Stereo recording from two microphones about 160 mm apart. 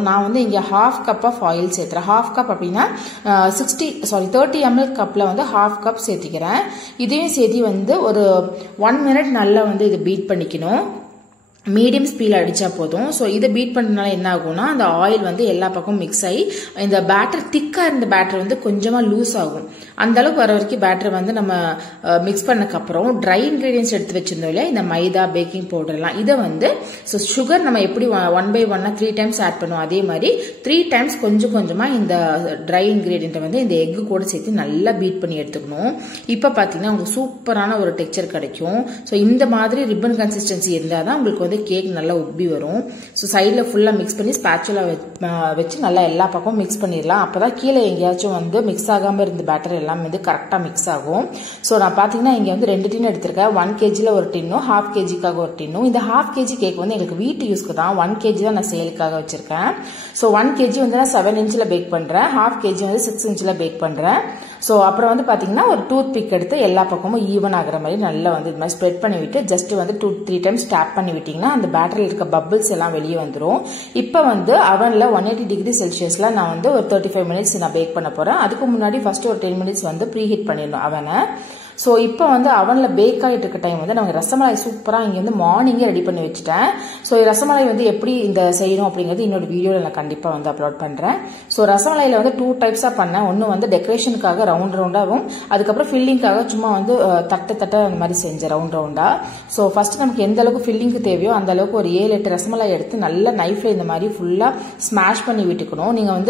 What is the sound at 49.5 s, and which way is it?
A woman's voice, 35° right (ahead or behind).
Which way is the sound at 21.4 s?
5° right (ahead or behind).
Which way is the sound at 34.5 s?
10° right (ahead or behind).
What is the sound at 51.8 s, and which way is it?
A woman's voice, 35° right (ahead or behind).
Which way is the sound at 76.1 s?
35° right (ahead or behind).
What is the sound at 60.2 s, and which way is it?
A woman's voice, 40° right (ahead or behind).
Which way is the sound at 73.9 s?
40° right (ahead or behind).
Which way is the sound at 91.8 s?
35° right (ahead or behind).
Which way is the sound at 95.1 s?
40° right (ahead or behind).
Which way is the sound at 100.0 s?
35° right (ahead or behind).